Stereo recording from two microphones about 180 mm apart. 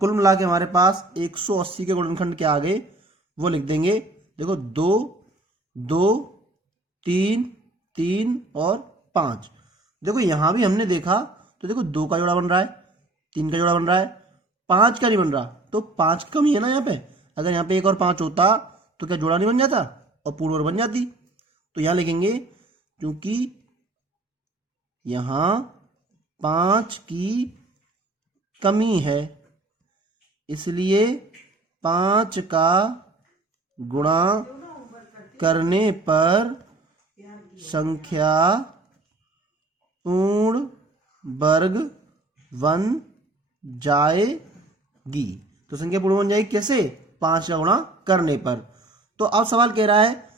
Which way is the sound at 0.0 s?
15° right (ahead or behind).